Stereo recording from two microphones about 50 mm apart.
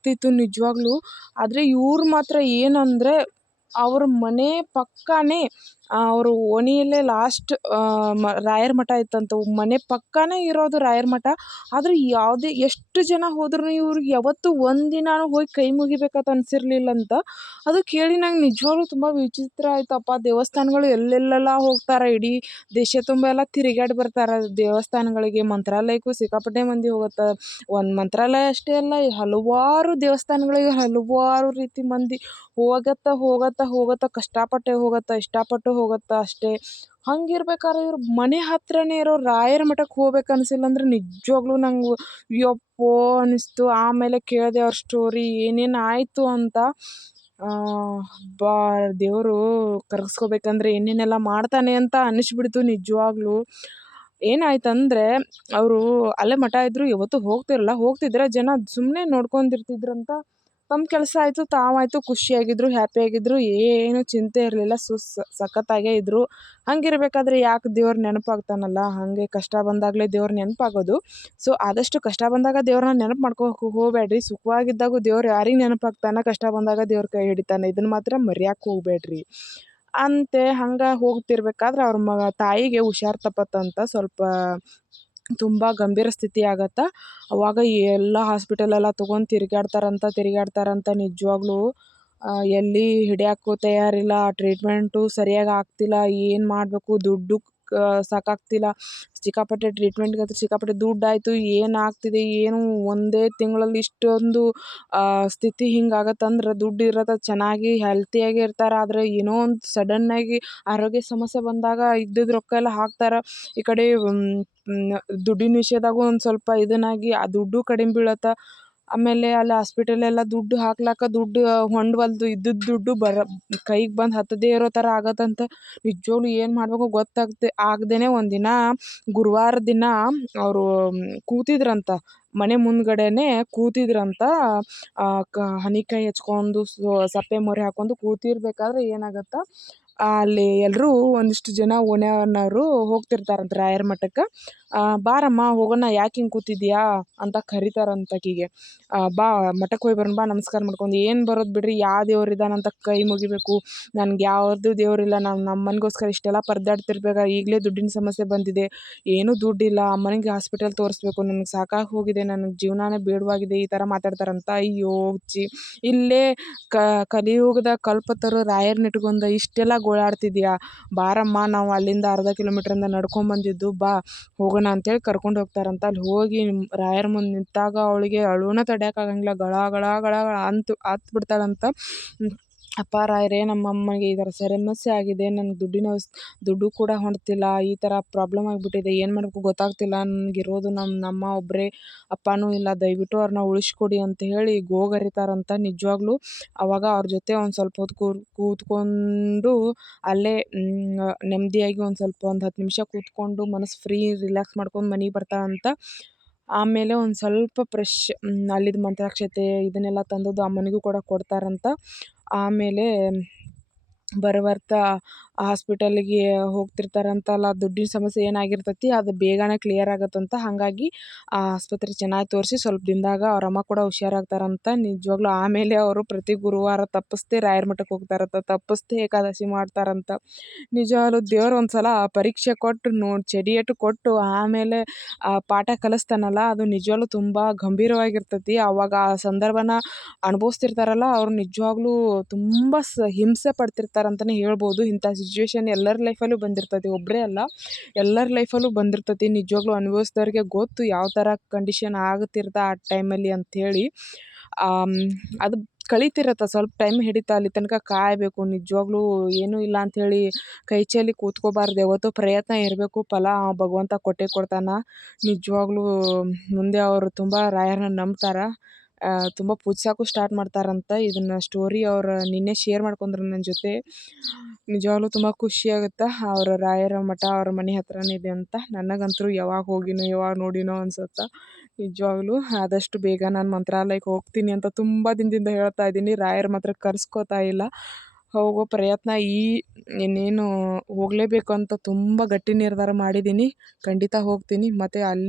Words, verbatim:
ಆಗ್ತಿತ್ತು ನಿಜವಾಗ್ಲೂ. ಆದರೆ ಇವ್ರು ಮಾತ್ರ ಏನಂದರೆ ಅವ್ರ ಮನೆ ಪಕ್ಕನೇ ಅವರು ಓಣಿಯಲ್ಲೇ ಲಾಸ್ಟ್ ಮ ರಾಯರ ಮಠ ಇತ್ತಂತ. ಮನೆ ಪಕ್ಕನೇ ಇರೋದು ರಾಯರ ಮಠ. ಆದರೆ ಯಾವುದೇ ಎಷ್ಟು ಜನ ಹೋದ್ರೂ ಇವ್ರಿಗೆ ಯಾವತ್ತೂ ಒಂದಿನಾನು ಹೋಗಿ ಕೈ ಮುಗಿಬೇಕಂತ ಅನಿಸಿರ್ಲಿಲ್ಲಂತ. ಅದು ಕೇಳಿ ನಂಗೆ ನಿಜವಾಗ್ಲೂ ತುಂಬ ವಿಚಿತ್ರ ಆಯ್ತಪ್ಪ. ದೇವಸ್ಥಾನಗಳು ಎಲ್ಲೆಲ್ಲೆಲ್ಲ ಹೋಗ್ತಾರೆ, ಇಡೀ ದೇಶ ತುಂಬ ಎಲ್ಲ ತಿರುಗಾಡಿ ಬರ್ತಾರೆ ದೇವಸ್ಥಾನಗಳಿಗೆ. ಮಂತ್ರಾಲಯಕ್ಕೂ ಸಿಕ್ಕಾಪಟ್ಟೆ ಮಂದಿ ಹೋಗುತ್ತೆ. ಒಂದು ಮಂತ್ರಾಲಯ ಅಷ್ಟೇ ಅಲ್ಲ, ಹಲವಾರು ದೇವಸ್ಥಾನಗಳಿಗೆ ಹಲವಾರು ರೀತಿ ಮಂದಿ ಹೋಗತ್ತಾ ಹೋಗತ್ತಾ ಹೋಗತ್ತಾ ಕಷ್ಟಪಟ್ಟೆ ಹೋಗತ್ತಾ ಇಷ್ಟಪಟ್ಟು ಹೋಗತ್ತಾ ಅಷ್ಟೇ. ಹಂಗಿರ್ಬೇಕಾದ್ರೆ ಇವ್ರ ಮನೆ ಹತ್ರನೇ ಇರೋ ರಾಯರ ಮಠಕ್ಕೆ ಹೋಗ್ಬೇಕು ಅನಿಸಿಲ್ಲ ಅಂದ್ರೆ ನಿಜವಾಗ್ಲೂ ನಂಗೆ ಯಪ್ಪೋ ಅನ್ನಿಸ್ತು. ಆಮೇಲೆ ಕೇಳಿದೆ ಅವ್ರ ಸ್ಟೋರಿ ಏನೇನು ಆಯಿತು ಅಂತ. ಬಾ ದೇವರು ಕರಗಿಸ್ಕೋಬೇಕಂದ್ರೆ ಏನೇನೆಲ್ಲ ಮಾಡ್ತಾನೆ ಅಂತ ಅನ್ನಿಸ್ಬಿಡ್ತು ನಿಜವಾಗ್ಲೂ. ಏನಾಯ್ತಂದರೆ ಅವರು ಅಲ್ಲೇ ಮಠ ಇದ್ದರು, ಯಾವತ್ತೂ ಹೋಗ್ತಿರಲ್ಲ. ಹೋಗ್ತಿದ್ರೆ ಜನ ಸುಮ್ಮನೆ ನೋಡ್ಕೊಂಡಿರ್ತಿದ್ರಂತ. ತಮ್ಮ ಕೆಲಸ ಆಯಿತು, ತಾವಾಯಿತು, ಖುಷಿಯಾಗಿದ್ದರು, ಹ್ಯಾಪಿಯಾಗಿದ್ದರು, ಏನು ಚಿಂತೆ ಇರಲಿಲ್ಲ, ಸುಸ್ ಸಖತ್ತಾಗೇ ಇದ್ದರು. ಹಂಗಿರ್ಬೇಕಾದ್ರೆ ಯಾಕೆ ದೇವ್ರು ನೆನಪಾಗ್ತಾನಲ್ಲ, ಹಾಗೆ ಕಷ್ಟ ಬಂದಾಗಲೇ ದೇವ್ರು ನೆನಪಾಗೋದು. ಸೊ ಆದಷ್ಟು ಕಷ್ಟ ಬಂದಾಗ ದೇವ್ರನ್ನ ನೆನಪು ಮಾಡ್ಕೊ ಹೋಗಬೇಡ್ರಿ. ಸುಖವಾಗಿದ್ದಾಗೂ ದೇವ್ರು ಯಾರಿಗೆ ನೆನಪಾಗ್ತಾನೆ, ಕಷ್ಟ ಬಂದಾಗ ದೇವ್ರ ಕೈ ಹಿಡಿತಾನೆ. ಇದನ್ನು ಮಾತ್ರ ಮರೆಯೋಕೆ ಹೋಗಬೇಡ್ರಿ ಅಂತೆ. ಹಂಗೆ ಹೋಗ್ತಿರ್ಬೇಕಾದ್ರೆ ಅವ್ರ ಮಗ ತಾಯಿಗೆ ಹುಷಾರು ತಪ್ಪತ್ತಂತ, ಸ್ವಲ್ಪ ತುಂಬ ಗಂಭೀರ ಸ್ಥಿತಿ ಆಗತ್ತೆ. ಅವಾಗ ಎಲ್ಲ ಹಾಸ್ಪಿಟಲೆಲ್ಲ ತೊಗೊಂಡು ತಿರುಗಾಡ್ತಾರಂತ ತಿರುಗಾಡ್ತಾರಂತ ನಿಜವಾಗ್ಲೂ ಎಲ್ಲಿ ಹಿಡಿಯೋಕ್ಕೂ ತಯಾರಿಲ್ಲ. ಟ್ರೀಟ್ಮೆಂಟು ಸರಿಯಾಗಿ ಆಗ್ತಿಲ್ಲ. ಏನು ಮಾಡಬೇಕು, ದುಡ್ಡು ಸಾಕಾಗ್ತಿಲ್ಲ. ಸಿಕ್ಕಾಪಟ್ಟೆ ಟ್ರೀಟ್ಮೆಂಟ್ಗೆ ಹತ್ರ ಸಿಕ್ಕಾಪಟ್ಟೆ ದುಡ್ಡು ಆಯಿತು. ಏನು ಆಗ್ತಿದೆ ಏನು, ಒಂದೇ ತಿಂಗಳಲ್ಲಿ ಇಷ್ಟೊಂದು ಸ್ಥಿತಿ ಹಿಂಗಾಗತ್ತಂದ್ರೆ ದುಡ್ಡು ಇರತ್ತೆ, ಚೆನ್ನಾಗಿ ಹೆಲ್ತಿಯಾಗಿ ಇರ್ತಾರೆ. ಆದರೆ ಏನೋ ಒಂದು ಸಡನ್ನಾಗಿ ಆರೋಗ್ಯ ಸಮಸ್ಯೆ ಬಂದಾಗ ಇದ್ದಿದ್ದು ರೊಕ್ಕ ಎಲ್ಲ ಹಾಕ್ತಾರೆ. ಈ ಕಡೆ ದುಡ್ಡಿನ ವಿಷಯದಾಗೂ ಒಂದು ಸ್ವಲ್ಪ ಇದನ್ನಾಗಿ ಆ ದುಡ್ಡು ಕಡಿಮೆ ಬೀಳತ್ತೆ. ಆಮೇಲೆ ಅಲ್ಲಿ ಹಾಸ್ಪಿಟಲೆಲ್ಲ ದುಡ್ಡು ಹಾಕ್ಲಾಕ ದುಡ್ಡು ಹೊಂಡವಲ್ದು, ಇದ್ದದ್ದು ದುಡ್ಡು ಬರ ಕೈಗೆ ಬಂದು ಹತ್ತದೇ ಇರೋ ಥರ ಆಗತ್ತಂತ. ನಿಜವಾಗ್ಲೂ ಏನು ಮಾಡಬೇಕು ಗೊತ್ತಾಗ್ತೆ ಆಗ್ದೇ ಒಂದಿನ ಗುರುವಾರ ದಿನ ಅವರು ಕೂತಿದ್ರಂತ, ಮನೆ ಮುಂದ್ಗಡೆನೇ ಕೂತಿದ್ರಂತ. ಕ ಹನಿಕಾಯಿ ಹಚ್ಕೊಂಡು ಸಪ್ಪೆ ಮೊರೆ ಹಾಕ್ಕೊಂಡು ಕೂತಿರ್ಬೇಕಾದ್ರೆ ಏನಾಗತ್ತೆ, ಅಲ್ಲಿ ಎಲ್ಲರೂ ಒಂದಿಷ್ಟು ಜನ ಓಣ್ಯಾನವರು ಹೋಗ್ತಿರ್ತಾರಂತ ರಾಯರ ಮಠಕ್ಕೆ. ಬಾರಮ್ಮ ಹೋಗೋಣ, ಯಾಕೆ ಹಿಂಗೆ ಕೂತಿದ್ಯಾ ಅಂತ ಕರಿತಾರಂತ ಆಕಿಗೆ. ಬಾ ಮಠಕ್ಕೆ ಹೋಗಿ ಬರೋಣ, ಬಾ ನಮಸ್ಕಾರ ಮಾಡ್ಕೊಂಡು. ಏನು ಬರೋದು ಬಿಡ್ರಿ, ಯಾವ ದೇವ್ರು ಇದಾನಂತ ಕೈ ಮುಗಿಬೇಕು, ನನಗೆ ಯಾವ್ದು ದೇವ್ರಿಲ್ಲ, ನಾವು ನಮ್ಮ ಮನೆಗೋಸ್ಕರ ಇಷ್ಟೆಲ್ಲ ಪರದಾಡ್ತಿರ್ಬೇಕಾ, ಈಗಲೇ ದುಡ್ಡಿನ ಸಮಸ್ಯೆ ಬಂದಿದೆ, ಏನೂ ದುಡ್ಡಿಲ್ಲ, ಅಮ್ಮನಿಗೆ ಹಾಸ್ಪಿಟಲ್ ತೋರಿಸ್ಬೇಕು, ನನಗೆ ಸಾಕಾಗಿ ಹೋಗಿದೆ, ನನಗೆ ಜೀವನನೇ ಬೇಡವಾಗಿದೆ, ಈ ಥರ ಮಾತಾಡ್ತಾರಂತ. ಅಯ್ಯೋ ಹುಚ್ಚಿ, ಇಲ್ಲೇ ಕ ಕಲಿಯುಗದ ಕಲ್ಪತರು ರಾಯರ್ನ ಇಟ್ಕೊಂಡು ಇಷ್ಟೆಲ್ಲ ಗೋಳಾಡ್ತಿದ್ಯಾ, ಬಾರಮ್ಮ ನಾವು ಅಲ್ಲಿಂದ ಅರ್ಧ ಕಿಲೋಮೀಟ್ರಿಂದ ನಡ್ಕೊಂಬಂದಿದ್ದು, ಬಾ ಹೋಗೋಣ ಅಂತೇಳಿ ಕರ್ಕೊಂಡು ಹೋಗ್ತಾರಂತ. ಅಲ್ಲಿ ಹೋಗಿ ರಾಯರ ಮುಂದೆ ನಿಂತಾಗ ಅವಳಿಗೆ ಅಳುನ ತಡೆಯೋಕ್ಕಾಗಂಗಿಲ್ಲ, ಗಳ ಗಳ ಗಳ ಅಂತು ಹತ್ತು ಬಿಡ್ತಾಳಂತ. ಅಪ್ಪ ರಾಯರೇ, ನಮ್ಮ ಅಮ್ಮನಿಗೆ ಈ ಥರ ಸಮಸ್ಯೆ ಆಗಿದೆ, ನನಗೆ ದುಡ್ಡಿನ ದುಡ್ಡು ಕೂಡ ಹೊಂಡ್ತಿಲ್ಲ, ಈ ಥರ ಪ್ರಾಬ್ಲಮ್ ಆಗಿಬಿಟ್ಟಿದೆ, ಏನು ಮಾಡಬೇಕು ಗೊತ್ತಾಗ್ತಿಲ್ಲ, ನನಗಿರೋದು ನಮ್ಮ ನಮ್ಮ ಒಬ್ಬರೇ ಅಪ್ಪನೂ ಇಲ್ಲ, ದಯವಿಟ್ಟು ಅವ್ರನ್ನ ಉಳಿಸ್ಕೊಡಿ ಅಂತ ಹೇಳಿ ಗೋಗರಿತಾರಂತ ನಿಜವಾಗ್ಲೂ. ಆವಾಗ ಅವ್ರ ಜೊತೆ ಒಂದು ಸ್ವಲ್ಪ ಹೊತ್ತು ಕೂ ಕೂತ್ಕೊಂಡು ಅಲ್ಲೇ ನೆಮ್ಮದಿಯಾಗಿ ಒಂದು ಸ್ವಲ್ಪ ಒಂದು ಹತ್ತು ನಿಮಿಷ ಕೂತ್ಕೊಂಡು ಮನಸ್ಸು ಫ್ರೀ ರಿಲ್ಯಾಕ್ಸ್ ಮಾಡ್ಕೊಂಡು ಮನೆಗೆ ಬರ್ತಾಳಂತ. ಆಮೇಲೆ ಒಂದು ಸ್ವಲ್ಪ ಫ್ರೆಶ್ ಅಲ್ಲಿದ್ದು ಮಂತ್ರಾಕ್ಷತೆ ಇದನ್ನೆಲ್ಲ ತಂದದ್ದು ಅಮ್ಮನಿಗೂ ಕೂಡ ಕೊಡ್ತಾರಂತ. ಆಮೇಲೆ ಬರುವರ್ತಾ ಹಾಸ್ಪಿಟಲ್ಗೆ ಹೋಗ್ತಿರ್ತಾರಂತಲ್ಲ, ದುಡ್ಡಿನ ಸಮಸ್ಯೆ ಏನಾಗಿರ್ತೈತಿ ಅದು ಬೇಗನೆ ಕ್ಲಿಯರ್ ಆಗತ್ತಂತ. ಹಾಗಾಗಿ ಆ ಆಸ್ಪತ್ರೆ ಚೆನ್ನಾಗಿ ತೋರಿಸಿ ಸ್ವಲ್ಪ ದಿನದಾಗ ಅವ್ರ ಅಮ್ಮ ಕೂಡ ಹುಷಾರಾಗ್ತಾರಂತ ನಿಜವಾಗ್ಲೂ. ಆಮೇಲೆ ಅವರು ಪ್ರತಿ ಗುರುವಾರ ತಪ್ಪಿಸ್ದೇ ರಾಯರ ಮಠಕ್ಕೆ ಹೋಗ್ತಾರಂತ, ತಪ್ಪಿಸ್ದೇ ಏಕಾದಶಿ ಮಾಡ್ತಾರಂತ. ನಿಜವಾಗ್ಲೂ ದೇವ್ರು ಒಂದು ಸಲ ಪರೀಕ್ಷೆ ಕೊಟ್ಟು ನೋಡಿ ಚಡಿಯಟ್ಟು ಕೊಟ್ಟು ಆಮೇಲೆ ಆ ಪಾಠ ಕಲಿಸ್ತಾನಲ್ಲ, ಅದು ನಿಜವಾಗ್ಲೂ ತುಂಬ ಗಂಭೀರವಾಗಿರ್ತೈತಿ. ಆವಾಗ ಆ ಸಂದರ್ಭನ ಅನುಭವಿಸ್ತಿರ್ತಾರಲ್ಲ ಅವ್ರು ನಿಜವಾಗ್ಲೂ ತುಂಬ ಸ ಹಿಂಸೆ ಪಡ್ತಿರ್ತಾರಂತಲೇ ಹೇಳ್ಬೋದು. ಇಂಥ ಸಿಚುವೇಶನ್ ಎಲ್ಲರ ಲೈಫಲ್ಲೂ ಬಂದಿರ್ತೈತಿ, ಒಬ್ಬರೇ ಅಲ್ಲ ಎಲ್ಲರ ಲೈಫಲ್ಲೂ ಬಂದಿರ್ತೈತಿ. ನಿಜವಾಗ್ಲೂ ಅನುಭವಿಸಿದವ್ರಿಗೆ ಗೊತ್ತು ಯಾವ ಥರ ಕಂಡೀಷನ್ ಆಗುತ್ತಿರ್ತ ಆ ಟೈಮಲ್ಲಿ ಅಂಥೇಳಿ. ಅದು ಕಳೀತಿರತ್ತೆ, ಸ್ವಲ್ಪ ಟೈಮ್ ಹಿಡಿತಾ, ಅಲ್ಲಿ ತನಕ ಕಾಯಬೇಕು. ನಿಜವಾಗ್ಲೂ ಏನೂ ಇಲ್ಲ ಅಂಥೇಳಿ ಕೈ ಚೆಲ್ಲಿ ಕೂತ್ಕೋಬಾರ್ದು, ಯಾವತ್ತೂ ಪ್ರಯತ್ನ ಇರಬೇಕು, ಫಲ ಭಗವಂತ ಕೊಟ್ಟೇ ಕೊಡ್ತಾನೆ. ನಿಜವಾಗ್ಲೂ ಮುಂದೆ ಅವರು ತುಂಬ ರಾಯರನ್ನ ನಂಬ್ತಾರೆ, ತುಂಬ ಪೂಜಿಸೋಕ್ಕೂ ಸ್ಟಾರ್ಟ್ ಮಾಡ್ತಾರಂತ. ಇದನ್ನು ಸ್ಟೋರಿ ಅವ್ರು ನಿನ್ನೆ ಶೇರ್ ಮಾಡ್ಕೊಂಡ್ರು ನನ್ನ ಜೊತೆ. ನಿಜವಾಗ್ಲೂ ತುಂಬ ಖುಷಿಯಾಗುತ್ತೆ. ಅವರ ರಾಯರ ಮಠ ಅವ್ರ ಮನೆ ಹತ್ರನೇ ಇದೆ ಅಂತ. ನನಗಂತೂ ಯಾವಾಗ ಹೋಗಿನೋ ಯಾವಾಗ ನೋಡಿನೋ ಅನ್ಸುತ್ತೆ ನಿಜವಾಗ್ಲೂ. ಆದಷ್ಟು ಬೇಗ ನಾನು ಮಂತ್ರಾಲಯಕ್ಕೆ ಹೋಗ್ತೀನಿ ಅಂತ ತುಂಬ ದಿನದಿಂದ ಹೇಳ್ತಾ ಇದ್ದೀನಿ, ರಾಯರ ಮಾತ್ರ ಕರ್ಸ್ಕೋತಾ ಇಲ್ಲ. ಹೋಗೋ ಪ್ರಯತ್ನ ಈ ಇನ್ನೇನು ಹೋಗಲೇಬೇಕು ಅಂತ ತುಂಬ ಗಟ್ಟಿ ನಿರ್ಧಾರ ಮಾಡಿದ್ದೀನಿ. ಖಂಡಿತ ಹೋಗ್ತೀನಿ. ಮತ್ತು ಅಲ್ಲಿ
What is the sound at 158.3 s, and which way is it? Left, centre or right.
Speech, right.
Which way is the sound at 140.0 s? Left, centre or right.
Right.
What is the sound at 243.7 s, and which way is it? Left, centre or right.
Speech, centre.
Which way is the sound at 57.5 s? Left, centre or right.
Right.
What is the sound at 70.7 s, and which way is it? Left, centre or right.
Speech, left.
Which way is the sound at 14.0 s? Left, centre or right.
Right.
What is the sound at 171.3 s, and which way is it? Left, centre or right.
Speech, right.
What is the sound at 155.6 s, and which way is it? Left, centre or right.
Speech, right.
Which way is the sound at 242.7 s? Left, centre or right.
Right.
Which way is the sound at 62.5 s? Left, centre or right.
Right.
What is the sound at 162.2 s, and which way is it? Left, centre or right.
Speech, centre.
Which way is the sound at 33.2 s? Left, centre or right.
Right.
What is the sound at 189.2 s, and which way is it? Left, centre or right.
Speech, right.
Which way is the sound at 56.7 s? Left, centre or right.
Right.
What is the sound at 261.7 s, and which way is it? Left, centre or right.
Speech, right.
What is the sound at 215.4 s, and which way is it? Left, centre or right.
Speech, right.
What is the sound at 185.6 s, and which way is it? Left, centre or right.
Speech, centre.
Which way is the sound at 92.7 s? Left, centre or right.
Right.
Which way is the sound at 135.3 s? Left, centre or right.
Right.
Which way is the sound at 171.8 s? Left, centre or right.
Right.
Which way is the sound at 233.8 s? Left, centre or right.
Right.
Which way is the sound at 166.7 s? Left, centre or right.
Right.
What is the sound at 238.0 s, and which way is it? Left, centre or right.
Speech, right.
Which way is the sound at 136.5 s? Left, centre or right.
Right.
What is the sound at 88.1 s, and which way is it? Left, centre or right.
Speech, right.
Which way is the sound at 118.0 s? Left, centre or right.
Right.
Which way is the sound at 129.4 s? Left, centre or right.
Right.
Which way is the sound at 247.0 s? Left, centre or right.
Centre.